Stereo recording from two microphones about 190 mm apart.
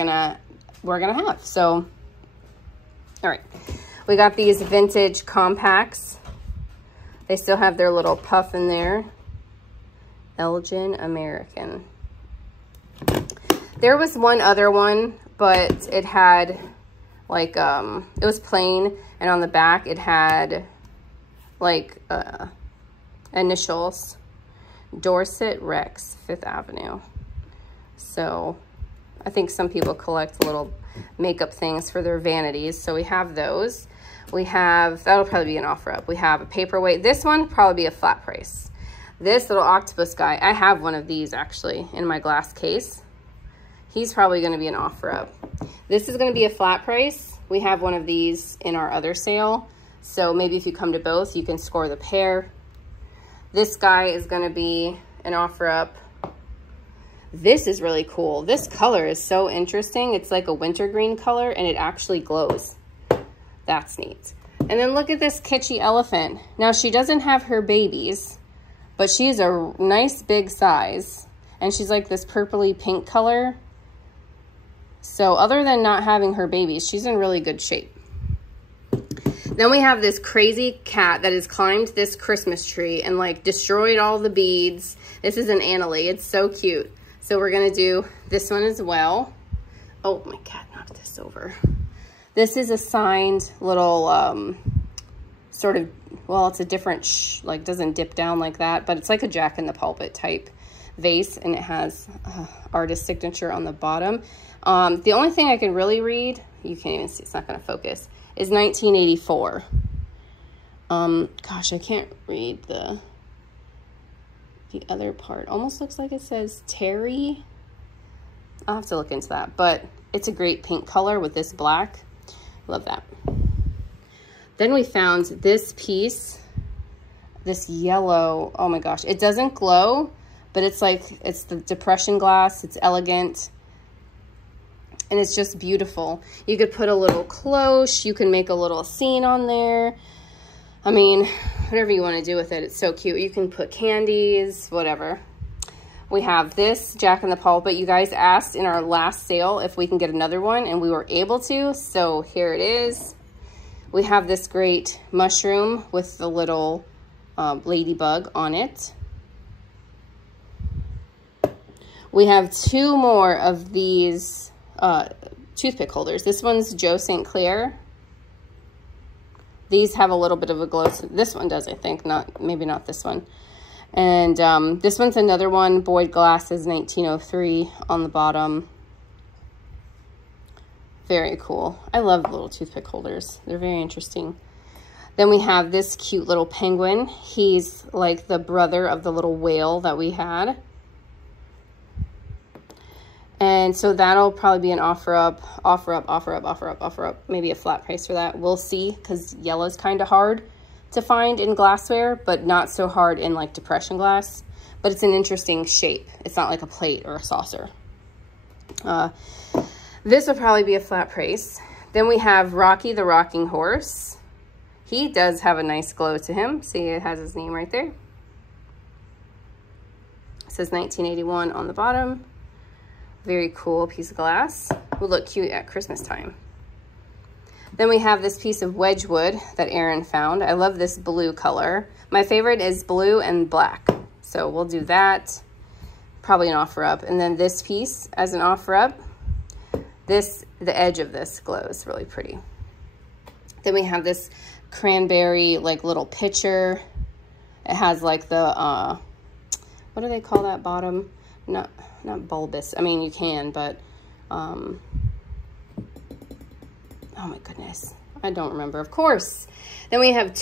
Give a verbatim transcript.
gonna we're gonna have. So, all right, we got these vintage compacts. They still have their little puff in there. Elgin American. There was one other one, but it had like, um, it was plain, and on the back it had like uh, initials. Dorset Rex, Fifth Avenue. So I think some people collect little makeup things for their vanities. So we have those. We have, that'll probably be an offer up. We have a paperweight. This one probably be a flat price. This little octopus guy, I have one of these actually in my glass case. He's probably going to be an offer up. This is going to be a flat price. We have one of these in our other sale. So maybe if you come to both, you can score the pair. This guy is going to be an offer up. This is really cool. This color is so interesting. It's like a wintergreen color and it actually glows. That's neat. And then look at this kitschy elephant. Now she doesn't have her babies, but she's a nice big size. And she's like this purpley pink color. So other than not having her babies, she's in really good shape. Then we have this crazy cat that has climbed this Christmas tree and like destroyed all the beads. This is an Annalie. It's so cute. So we're going to do this one as well. Oh, my cat knocked this over. This is a signed little um, sort of, well, it's a different, sh like doesn't dip down like that, but it's like a Jack in the Pulpit type vase, and it has uh, artist signature on the bottom. Um, the only thing I can really read, you can't even see, it's not going to focus, is nineteen eighty-four. Um, gosh, I can't read the, the other part. Almost looks like it says Terry. I'll have to look into that, but it's a great pink color with this black. Love that. Then we found this piece, this yellow, oh my gosh, it doesn't glow, but it's like, it's the depression glass, it's elegant. And it's just beautiful. You could put a little cloche. You can make a little scene on there. I mean, whatever you want to do with it. It's so cute. You can put candies, whatever. We have this Jack in the Pulpit. You guys asked in our last sale if we can get another one, and we were able to. So here it is. We have this great mushroom with the little um, ladybug on it. We have two more of these Uh, toothpick holders. This one's Joe Saint Clair. These have a little bit of a glow. This one does, I think. Not maybe not this one. And um, this one's another one. Boyd Glasses, nineteen oh three on the bottom. Very cool. I love little toothpick holders. They're very interesting. Then we have this cute little penguin. He's like the brother of the little whale that we had. And so that'll probably be an offer up, offer up, offer up, offer up, offer up. Maybe a flat price for that. We'll see, because yellow's kind of hard to find in glassware, but not so hard in like depression glass. But it's an interesting shape. It's not like a plate or a saucer. Uh, this will probably be a flat price. Then we have Rocky the Rocking Horse. He does have a nice glow to him. See, it has his name right there. It says nineteen eighty-one on the bottom. Very cool piece of glass. Will look cute at Christmas time. Then we have this piece of Wedgwood that Erin found. I love this blue color. My favorite is blue and black. So we'll do that. Probably an offer up. And then this piece as an offer up. This, the edge of this glows really pretty. Then we have this cranberry like little pitcher. It has like the, uh, what do they call that bottom? Not, not bulbous. I mean, you can, but, um, oh my goodness. I don't remember. Of course. Then we have two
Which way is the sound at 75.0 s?
20° left (ahead or behind).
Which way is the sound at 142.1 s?
20° left (ahead or behind).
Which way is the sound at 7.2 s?
10° left (ahead or behind).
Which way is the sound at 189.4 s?
20° left (ahead or behind).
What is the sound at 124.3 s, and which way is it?
A woman's voice, 20° left (ahead or behind).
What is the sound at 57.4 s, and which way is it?
A woman's voice, 10° left (ahead or behind).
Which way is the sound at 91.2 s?
10° left (ahead or behind).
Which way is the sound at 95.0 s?
15° left (ahead or behind).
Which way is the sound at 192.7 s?
25° left (ahead or behind).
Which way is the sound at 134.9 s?
15° left (ahead or behind).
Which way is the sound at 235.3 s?
15° left (ahead or behind).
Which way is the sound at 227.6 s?
15° left (ahead or behind).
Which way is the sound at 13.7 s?
10° left (ahead or behind).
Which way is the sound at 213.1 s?
15° left (ahead or behind).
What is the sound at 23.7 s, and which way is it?
Speech, 15° left (ahead or behind).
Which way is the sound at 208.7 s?
20° left (ahead or behind).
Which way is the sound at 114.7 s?
30° left (ahead or behind).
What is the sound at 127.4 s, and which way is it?
Speech, 15° left (ahead or behind).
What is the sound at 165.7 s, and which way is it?
Speech, 25° left (ahead or behind).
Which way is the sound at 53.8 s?
15° left (ahead or behind).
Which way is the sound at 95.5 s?
10° left (ahead or behind).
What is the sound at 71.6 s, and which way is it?
A woman's voice, 20° left (ahead or behind).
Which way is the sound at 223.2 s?
15° left (ahead or behind).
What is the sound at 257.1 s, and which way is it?
A woman's voice, 15° left (ahead or behind).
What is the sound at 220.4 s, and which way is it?
A woman's voice, 15° left (ahead or behind).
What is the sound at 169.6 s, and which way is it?
Speech, 20° left (ahead or behind).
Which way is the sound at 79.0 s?
15° left (ahead or behind).